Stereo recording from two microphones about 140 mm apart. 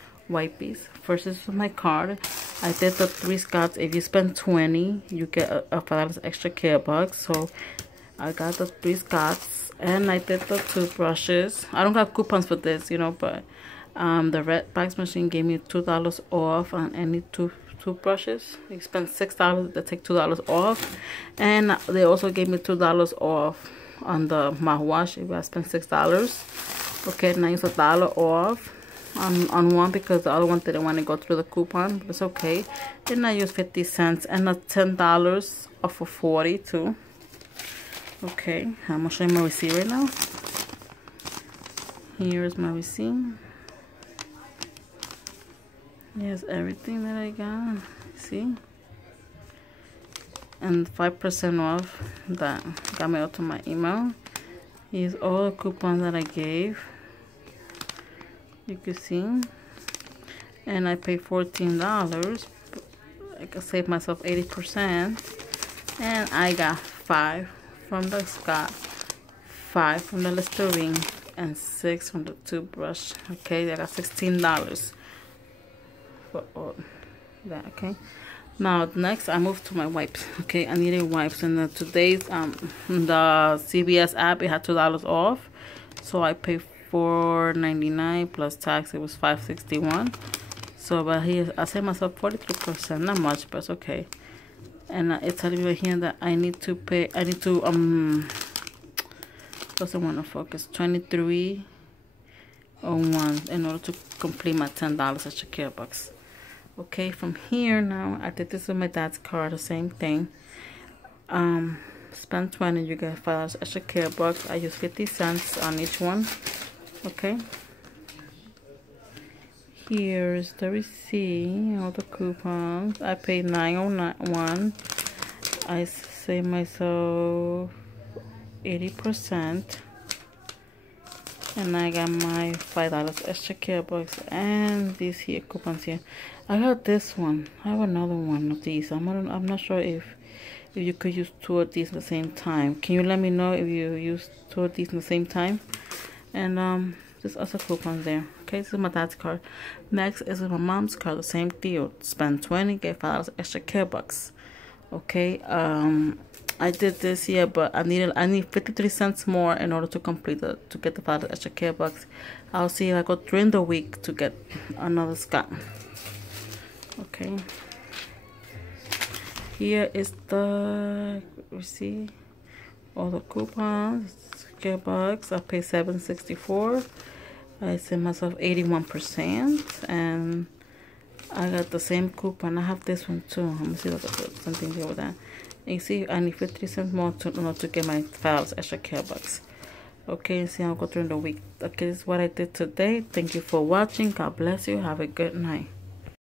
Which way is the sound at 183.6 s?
15° right (ahead or behind).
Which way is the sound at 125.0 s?
35° right (ahead or behind).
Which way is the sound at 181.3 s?
5° right (ahead or behind).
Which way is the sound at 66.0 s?
5° right (ahead or behind).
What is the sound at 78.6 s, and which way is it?
Speech, 5° right (ahead or behind).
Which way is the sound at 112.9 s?
20° right (ahead or behind).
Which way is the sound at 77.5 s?
20° right (ahead or behind).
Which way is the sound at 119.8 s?
10° right (ahead or behind).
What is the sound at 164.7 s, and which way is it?
Speech, 10° right (ahead or behind).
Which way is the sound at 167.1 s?
10° right (ahead or behind).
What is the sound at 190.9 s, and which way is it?
Speech, 15° right (ahead or behind).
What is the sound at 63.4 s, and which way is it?
Speech, 5° right (ahead or behind).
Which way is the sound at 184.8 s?
5° right (ahead or behind).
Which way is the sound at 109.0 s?
5° right (ahead or behind).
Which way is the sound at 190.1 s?
5° right (ahead or behind).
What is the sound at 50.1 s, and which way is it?
Speech, 5° right (ahead or behind).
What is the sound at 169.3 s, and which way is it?
Speech, 10° right (ahead or behind).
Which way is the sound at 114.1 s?
10° right (ahead or behind).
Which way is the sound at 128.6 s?
10° right (ahead or behind).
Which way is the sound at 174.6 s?
5° right (ahead or behind).